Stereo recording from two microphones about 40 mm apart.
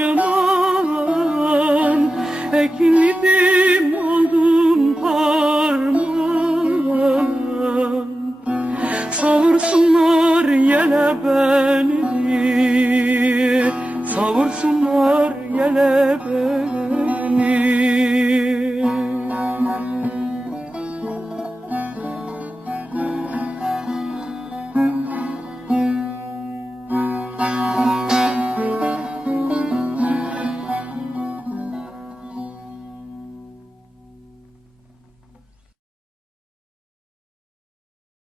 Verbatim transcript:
Yaman ekmedim oldum harman, savursunlar yele beni, savursunlar yele beni.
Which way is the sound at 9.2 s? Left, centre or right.
Right.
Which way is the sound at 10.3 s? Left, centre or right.
Right.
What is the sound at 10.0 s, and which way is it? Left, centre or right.
Music, centre.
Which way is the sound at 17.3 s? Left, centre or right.
Right.